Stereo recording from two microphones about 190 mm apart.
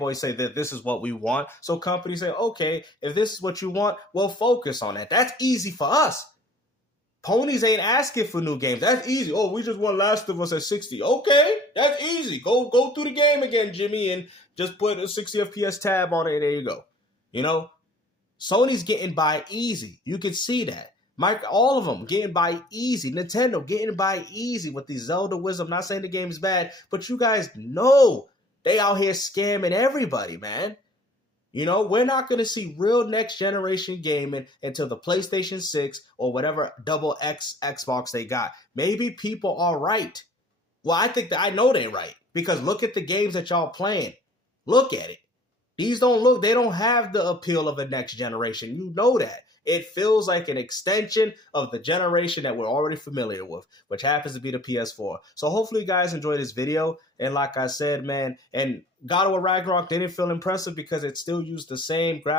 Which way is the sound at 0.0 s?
20° left (ahead or behind).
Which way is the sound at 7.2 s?
20° left (ahead or behind).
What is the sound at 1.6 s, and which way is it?
Speech, 20° left (ahead or behind).